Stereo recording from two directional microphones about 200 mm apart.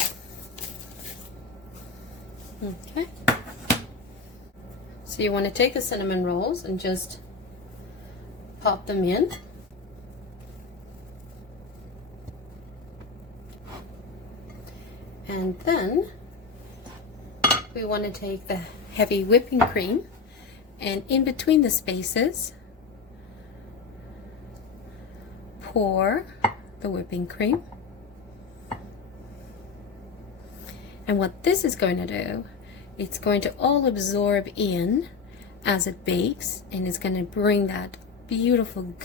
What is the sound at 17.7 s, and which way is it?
A woman's voice, 50° left (ahead or behind).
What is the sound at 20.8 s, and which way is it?
A woman's voice, 60° left (ahead or behind).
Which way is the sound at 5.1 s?
65° left (ahead or behind).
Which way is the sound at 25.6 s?
60° left (ahead or behind).